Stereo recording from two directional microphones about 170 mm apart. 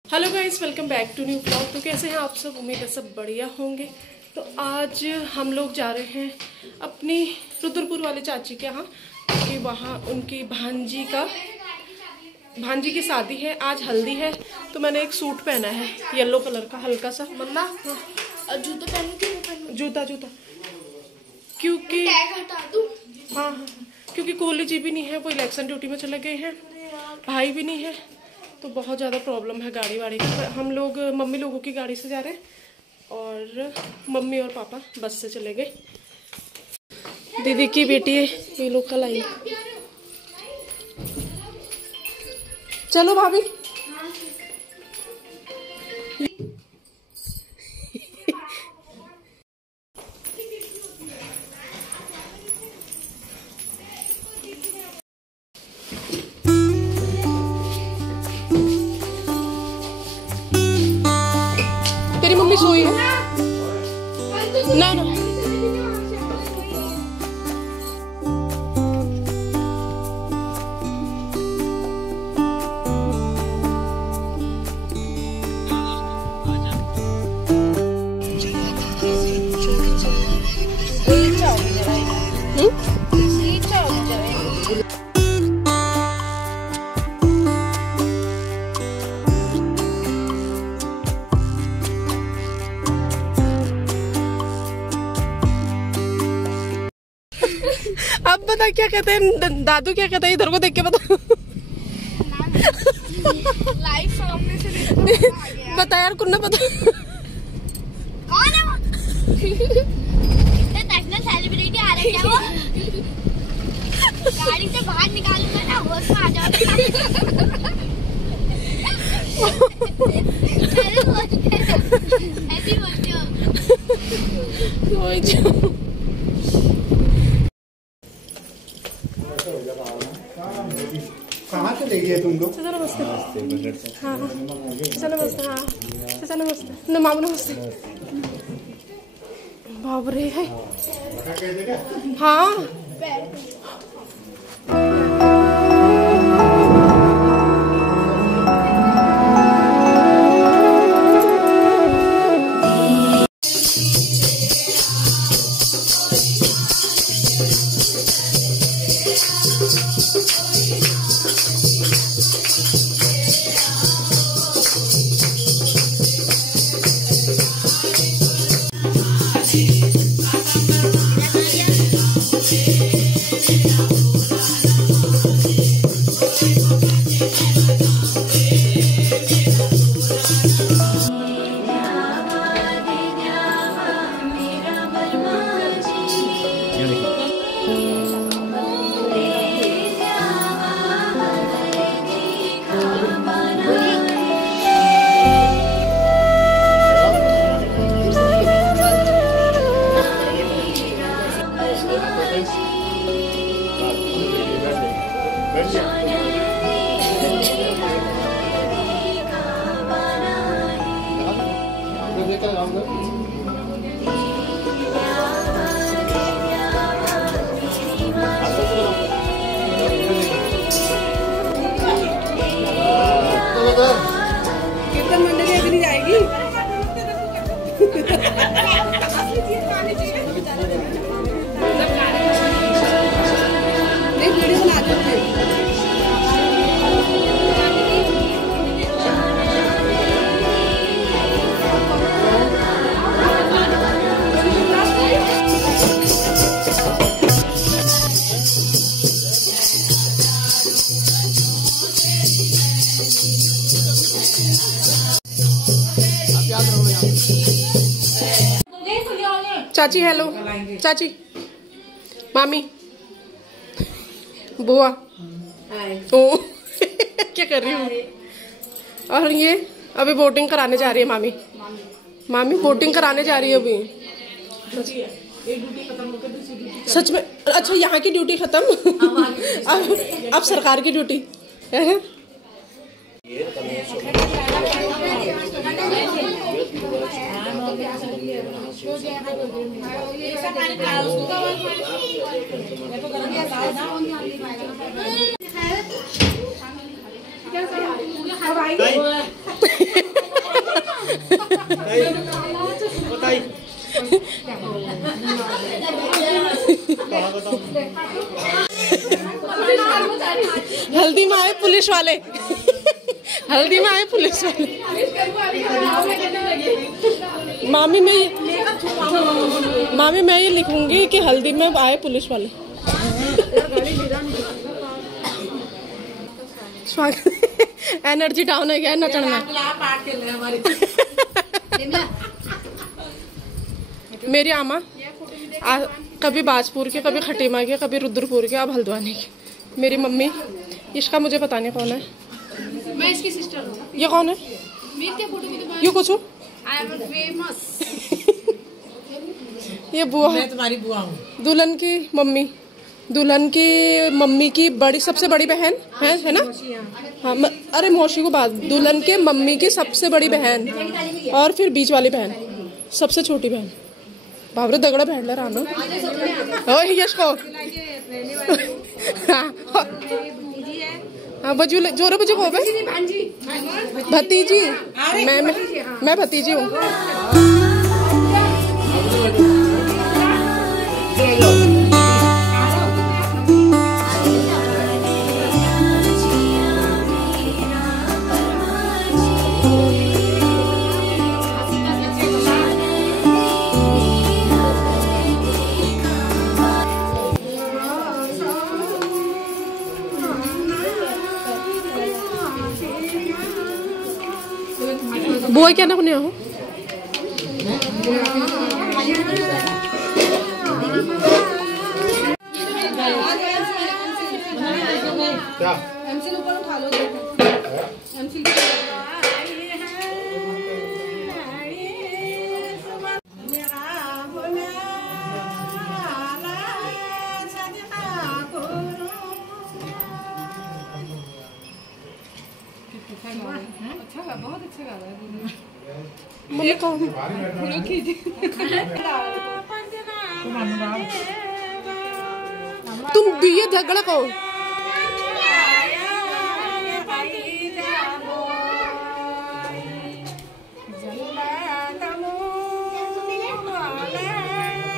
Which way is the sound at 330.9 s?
15° left (ahead or behind).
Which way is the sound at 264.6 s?
20° left (ahead or behind).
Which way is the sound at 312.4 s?
25° right (ahead or behind).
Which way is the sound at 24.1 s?
5° left (ahead or behind).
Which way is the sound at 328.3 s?
Centre (ahead or behind).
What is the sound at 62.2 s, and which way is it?
Music, 20° left (ahead or behind).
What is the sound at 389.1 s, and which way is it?
Music, centre (ahead or behind).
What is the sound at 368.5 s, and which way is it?
Speech, 10° left (ahead or behind).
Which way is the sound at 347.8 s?
10° left (ahead or behind).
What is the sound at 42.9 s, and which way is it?
Speech, 20° left (ahead or behind).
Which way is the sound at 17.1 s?
20° left (ahead or behind).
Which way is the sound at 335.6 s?
5° left (ahead or behind).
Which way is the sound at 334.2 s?
5° left (ahead or behind).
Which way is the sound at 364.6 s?
25° left (ahead or behind).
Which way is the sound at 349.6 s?
10° left (ahead or behind).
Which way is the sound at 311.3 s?
30° right (ahead or behind).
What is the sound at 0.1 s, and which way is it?
A woman's voice, 5° right (ahead or behind).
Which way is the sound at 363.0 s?
40° left (ahead or behind).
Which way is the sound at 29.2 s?
Centre (ahead or behind).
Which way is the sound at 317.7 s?
30° right (ahead or behind).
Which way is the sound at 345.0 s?
40° left (ahead or behind).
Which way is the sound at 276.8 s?
30° left (ahead or behind).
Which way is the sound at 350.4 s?
30° left (ahead or behind).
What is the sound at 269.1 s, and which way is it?
A woman's voice, 20° left (ahead or behind).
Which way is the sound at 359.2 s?
25° left (ahead or behind).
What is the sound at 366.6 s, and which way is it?
A woman's voice, 15° left (ahead or behind).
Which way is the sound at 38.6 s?
5° right (ahead or behind).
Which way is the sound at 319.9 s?
30° right (ahead or behind).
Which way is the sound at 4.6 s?
10° left (ahead or behind).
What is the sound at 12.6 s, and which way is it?
A woman's voice, 5° left (ahead or behind).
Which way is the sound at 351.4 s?
25° left (ahead or behind).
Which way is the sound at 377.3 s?
Centre (ahead or behind).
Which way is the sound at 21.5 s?
5° left (ahead or behind).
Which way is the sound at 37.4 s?
10° left (ahead or behind).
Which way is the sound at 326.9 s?
20° left (ahead or behind).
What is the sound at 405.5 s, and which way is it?
Speech, 10° left (ahead or behind).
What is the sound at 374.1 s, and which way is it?
Speech, 25° left (ahead or behind).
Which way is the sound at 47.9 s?
15° left (ahead or behind).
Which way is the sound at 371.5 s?
15° left (ahead or behind).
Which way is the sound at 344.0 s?
5° left (ahead or behind).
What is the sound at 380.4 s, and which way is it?
Music, centre (ahead or behind).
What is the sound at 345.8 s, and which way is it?
A woman's voice, 15° left (ahead or behind).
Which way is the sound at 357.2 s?
30° left (ahead or behind).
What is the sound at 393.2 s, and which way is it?
Music, centre (ahead or behind).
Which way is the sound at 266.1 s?
20° left (ahead or behind).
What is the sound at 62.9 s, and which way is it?
Music, centre (ahead or behind).